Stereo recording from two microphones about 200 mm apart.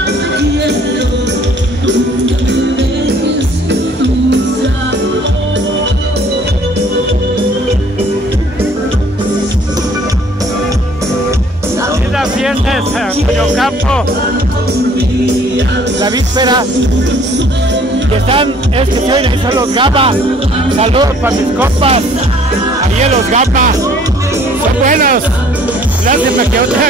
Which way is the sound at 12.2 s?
5° right (ahead or behind).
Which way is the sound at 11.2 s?
15° right (ahead or behind).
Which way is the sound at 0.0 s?
55° right (ahead or behind).